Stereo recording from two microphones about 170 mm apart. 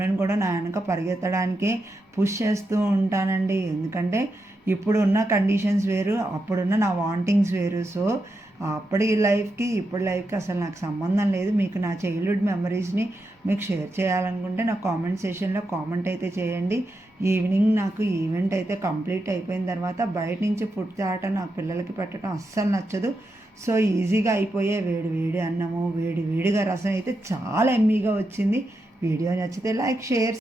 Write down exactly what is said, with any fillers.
నేను కూడా నా వెనక పరిగెత్తడానికి పుష్ చేస్తూ ఉంటానండి. ఎందుకంటే ఇప్పుడున్న కండిషన్స్ వేరు, అప్పుడున్న నా వాంటింగ్స్ వేరు. సో అప్పటి లైఫ్కి ఇప్పుడు లైఫ్కి అసలు నాకు సంబంధం లేదు. మీకు నా చైల్డ్హుడ్ మెమరీస్ని మీకు షేర్ చేయాలనుకుంటే నా కామెంట్ సెషన్లో కామెంట్ అయితే చేయండి. ఈవినింగ్ నాకు ఈవెంట్ అయితే కంప్లీట్ అయిపోయిన తర్వాత బయట నుంచి ఫుడ్ తేవటం నాకు పిల్లలకి పెట్టడం అస్సలు నచ్చదు. సో ఈజీగా అయిపోయే వేడి వేడి అన్నము, వేడి వేడిగా రసం అయితే చాలా ఎమ్మీగా వచ్చింది. వీడియో నచ్చితే లైక్, షేర్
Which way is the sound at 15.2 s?
15° right (ahead or behind).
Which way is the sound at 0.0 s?
15° right (ahead or behind).